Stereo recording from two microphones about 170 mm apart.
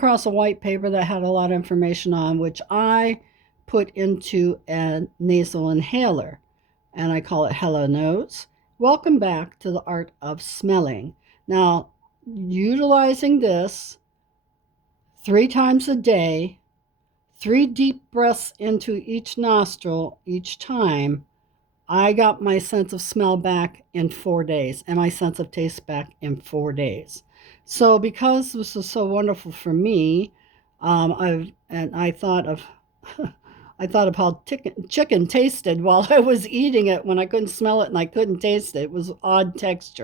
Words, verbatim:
across a white paper that had a lot of information on, which I put into a nasal inhaler, and I call it Hello Nose. Welcome back to the art of smelling. Now, utilizing this three times a day, three deep breaths into each nostril each time, I got my sense of smell back in four days and my sense of taste back in four days. So because this is so wonderful for me, um, I've and I thought of I thought of how chicken, chicken tasted while I was eating it when I couldn't smell it and I couldn't taste it. It was odd texture.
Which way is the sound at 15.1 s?
40° right (ahead or behind).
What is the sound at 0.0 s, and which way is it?
Speech, 45° right (ahead or behind).